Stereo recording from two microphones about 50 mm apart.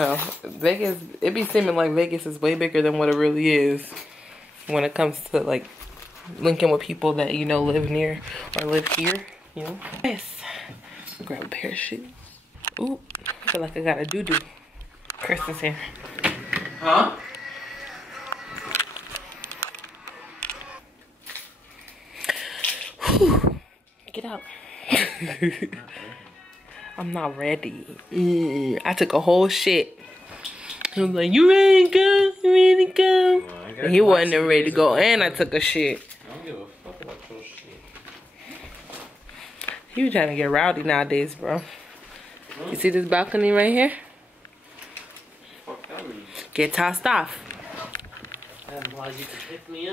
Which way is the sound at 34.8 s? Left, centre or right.
Centre.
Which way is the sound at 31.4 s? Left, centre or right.
Centre.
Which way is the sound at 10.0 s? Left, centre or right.
Centre.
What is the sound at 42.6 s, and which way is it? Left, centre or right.
Speech, right.